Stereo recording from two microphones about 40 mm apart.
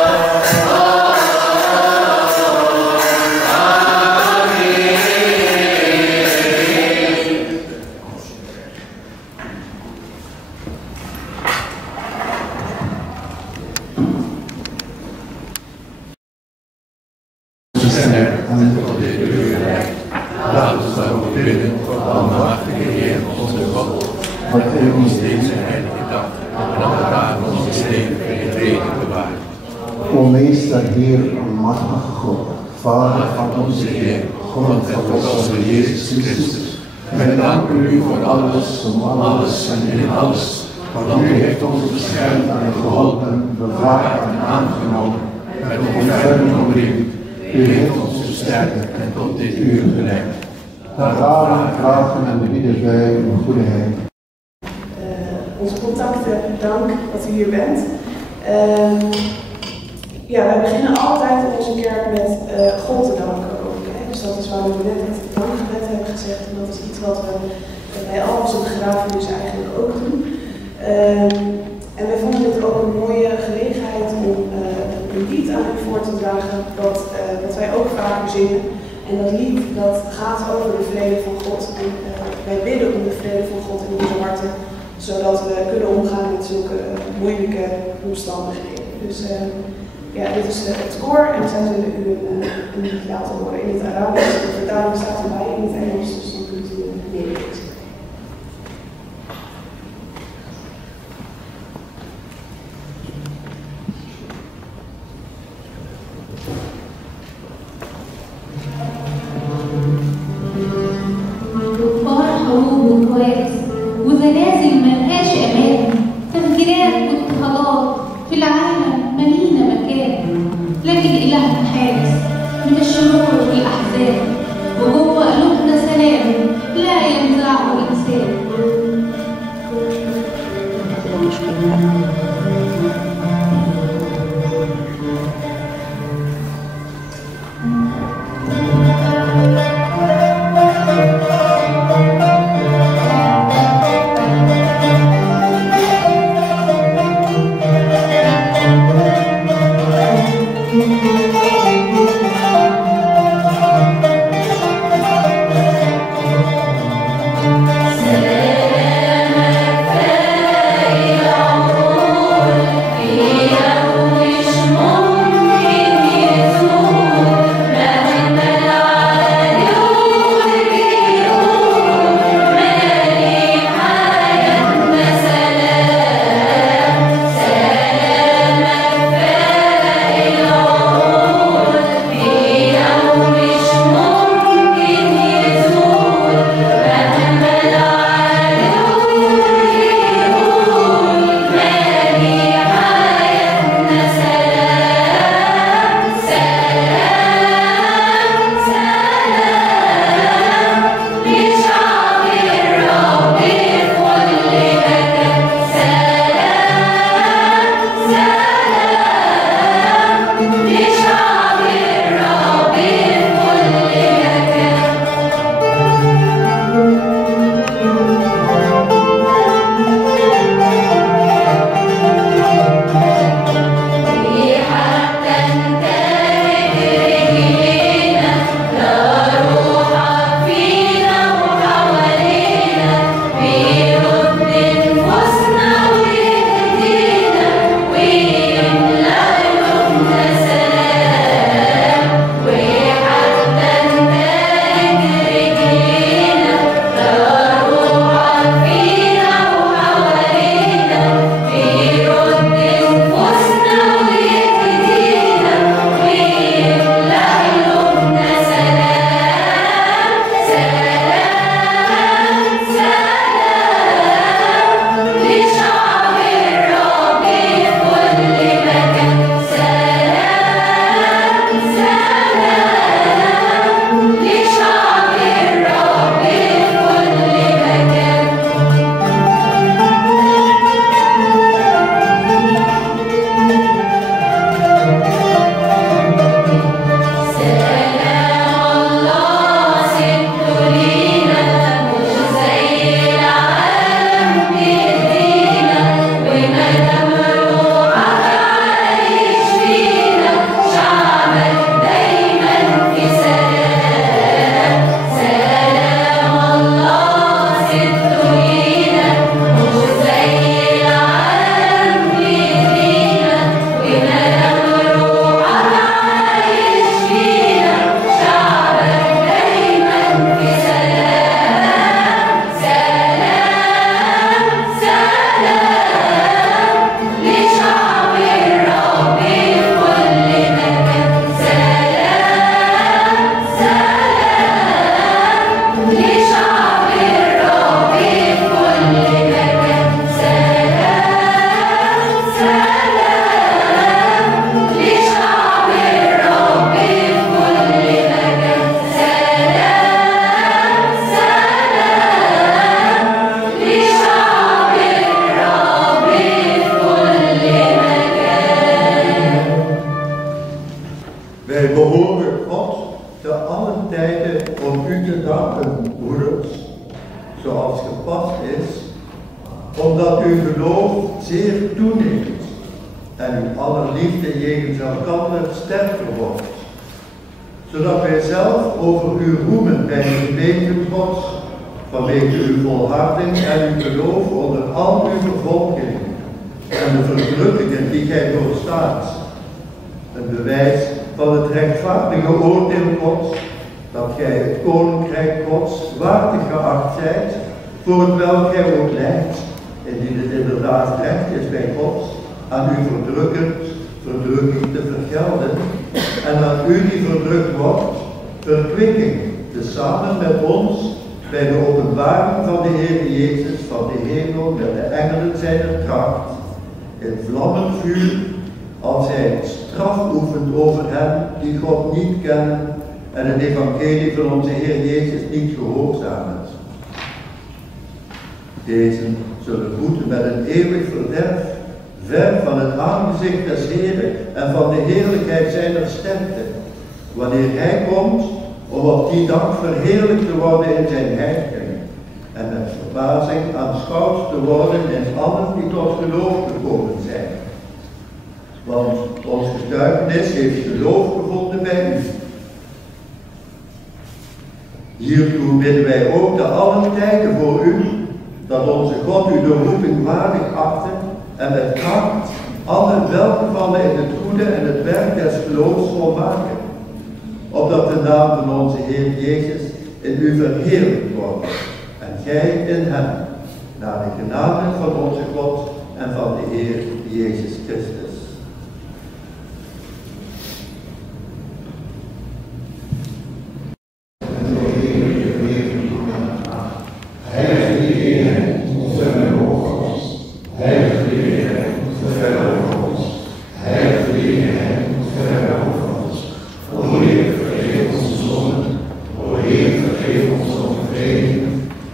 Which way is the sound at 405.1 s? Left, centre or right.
Left.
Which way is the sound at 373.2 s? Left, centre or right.
Centre.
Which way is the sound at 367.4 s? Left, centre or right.
Centre.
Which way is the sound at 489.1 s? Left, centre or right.
Left.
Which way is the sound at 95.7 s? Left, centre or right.
Centre.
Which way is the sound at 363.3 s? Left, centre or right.
Centre.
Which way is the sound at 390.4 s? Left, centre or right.
Centre.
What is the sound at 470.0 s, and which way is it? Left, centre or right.
A man's voice, centre.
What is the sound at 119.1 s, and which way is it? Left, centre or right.
Music, left.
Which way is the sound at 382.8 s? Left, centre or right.
Centre.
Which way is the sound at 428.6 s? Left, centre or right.
Centre.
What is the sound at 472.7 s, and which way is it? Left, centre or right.
A man's voice, centre.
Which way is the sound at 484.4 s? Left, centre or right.
Left.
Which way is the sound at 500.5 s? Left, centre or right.
Centre.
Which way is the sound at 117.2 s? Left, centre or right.
Left.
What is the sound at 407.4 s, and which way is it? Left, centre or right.
Speech, left.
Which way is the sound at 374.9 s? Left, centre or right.
Centre.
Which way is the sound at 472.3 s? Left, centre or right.
Centre.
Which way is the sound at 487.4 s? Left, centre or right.
Left.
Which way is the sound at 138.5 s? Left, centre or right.
Left.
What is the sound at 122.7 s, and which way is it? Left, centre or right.
Speech, left.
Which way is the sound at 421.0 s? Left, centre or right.
Centre.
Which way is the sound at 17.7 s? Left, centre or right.
Centre.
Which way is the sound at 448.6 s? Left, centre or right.
Centre.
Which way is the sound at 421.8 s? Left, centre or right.
Centre.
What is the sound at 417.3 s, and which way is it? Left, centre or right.
A man's voice, centre.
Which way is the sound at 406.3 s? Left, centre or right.
Left.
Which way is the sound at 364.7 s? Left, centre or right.
Centre.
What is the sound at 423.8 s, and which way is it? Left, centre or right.
Mantra, centre.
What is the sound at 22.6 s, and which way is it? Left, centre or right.
Mantra, left.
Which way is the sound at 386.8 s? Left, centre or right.
Left.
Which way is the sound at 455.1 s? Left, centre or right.
Centre.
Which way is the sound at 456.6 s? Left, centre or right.
Centre.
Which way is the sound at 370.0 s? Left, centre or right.
Centre.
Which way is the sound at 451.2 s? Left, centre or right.
Centre.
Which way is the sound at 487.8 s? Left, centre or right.
Centre.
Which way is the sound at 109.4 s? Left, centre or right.
Left.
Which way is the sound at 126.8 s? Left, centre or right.
Left.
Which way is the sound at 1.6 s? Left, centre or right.
Left.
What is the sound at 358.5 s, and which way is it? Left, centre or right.
Music, left.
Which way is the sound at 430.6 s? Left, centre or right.
Centre.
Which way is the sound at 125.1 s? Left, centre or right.
Left.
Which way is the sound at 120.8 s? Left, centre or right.
Left.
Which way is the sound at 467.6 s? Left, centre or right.
Centre.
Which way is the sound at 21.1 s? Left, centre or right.
Left.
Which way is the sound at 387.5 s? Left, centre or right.
Centre.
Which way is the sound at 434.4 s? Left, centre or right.
Centre.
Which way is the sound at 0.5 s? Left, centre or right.
Centre.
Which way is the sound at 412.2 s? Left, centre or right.
Centre.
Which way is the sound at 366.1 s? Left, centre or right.
Centre.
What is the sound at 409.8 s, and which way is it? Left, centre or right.
Speech, centre.